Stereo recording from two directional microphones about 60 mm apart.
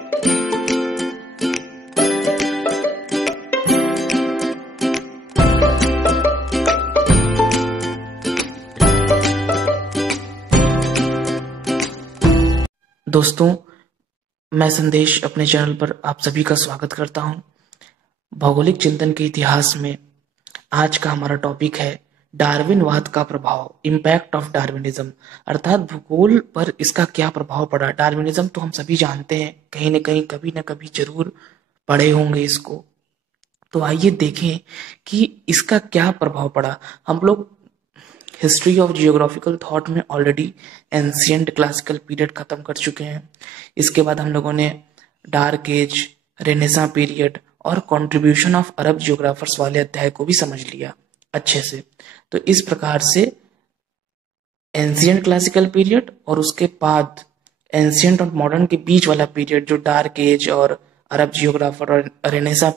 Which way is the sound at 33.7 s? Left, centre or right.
Centre.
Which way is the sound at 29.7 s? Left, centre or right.
Centre.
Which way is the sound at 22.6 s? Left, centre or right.
Right.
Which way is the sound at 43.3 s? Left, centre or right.
Right.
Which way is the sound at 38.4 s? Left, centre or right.
Right.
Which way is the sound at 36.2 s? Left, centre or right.
Right.